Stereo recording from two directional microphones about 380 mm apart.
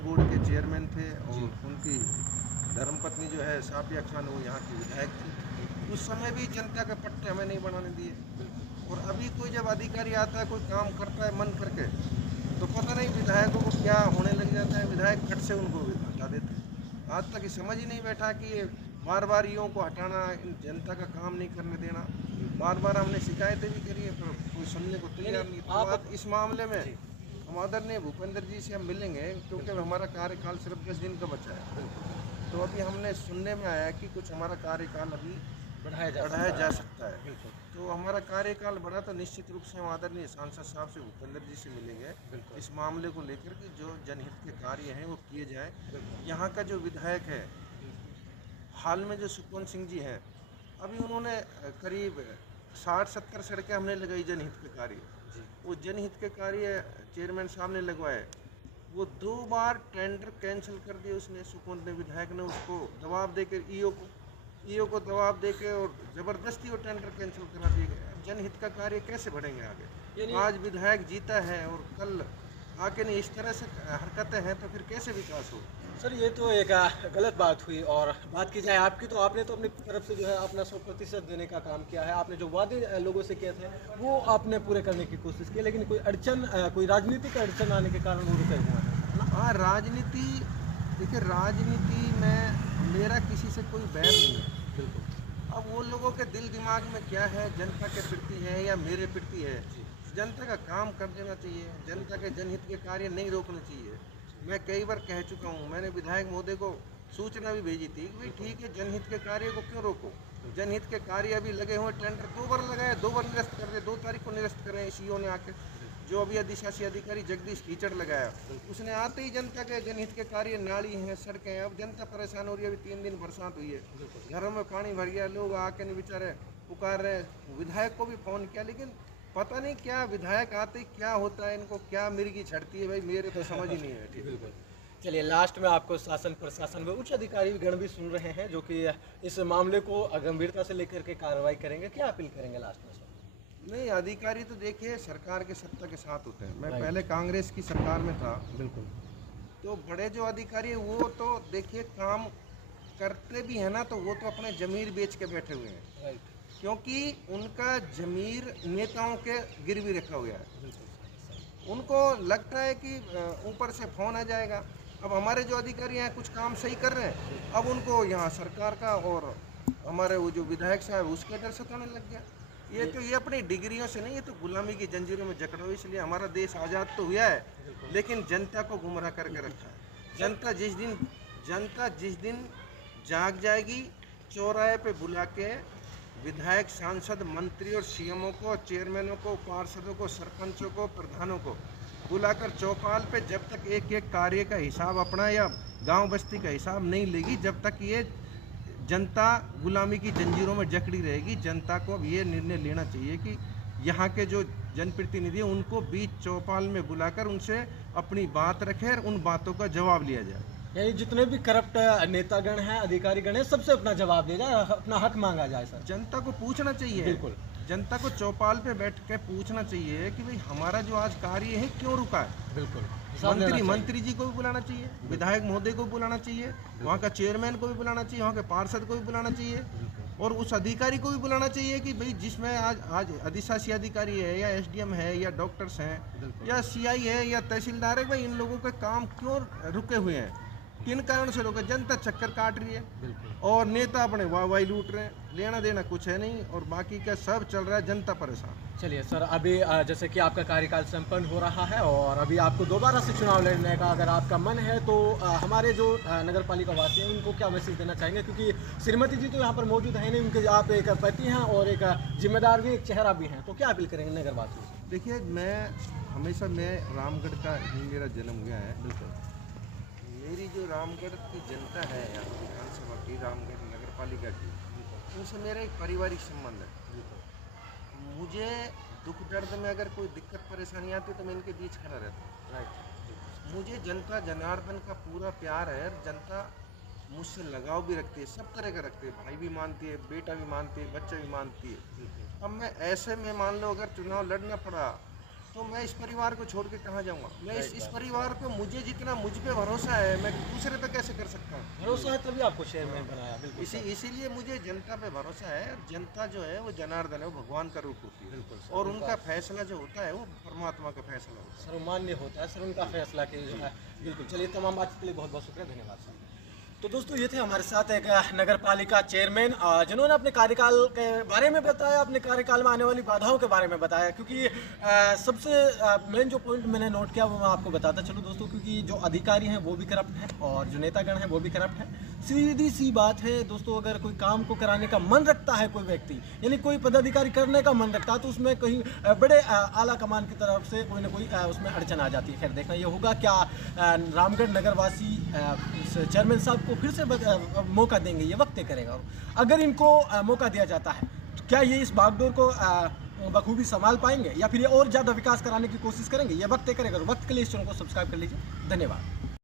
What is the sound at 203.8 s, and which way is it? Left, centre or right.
Speech, centre.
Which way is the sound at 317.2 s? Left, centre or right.
Right.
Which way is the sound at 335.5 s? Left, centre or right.
Right.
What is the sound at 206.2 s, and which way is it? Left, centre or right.
Speech, centre.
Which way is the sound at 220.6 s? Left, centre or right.
Centre.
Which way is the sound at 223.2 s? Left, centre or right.
Right.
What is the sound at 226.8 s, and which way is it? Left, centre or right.
Speech, centre.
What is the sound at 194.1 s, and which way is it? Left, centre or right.
Speech, centre.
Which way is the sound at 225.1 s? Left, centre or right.
Centre.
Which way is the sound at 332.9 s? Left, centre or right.
Right.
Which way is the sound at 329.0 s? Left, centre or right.
Right.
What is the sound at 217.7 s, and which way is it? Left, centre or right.
Speech, centre.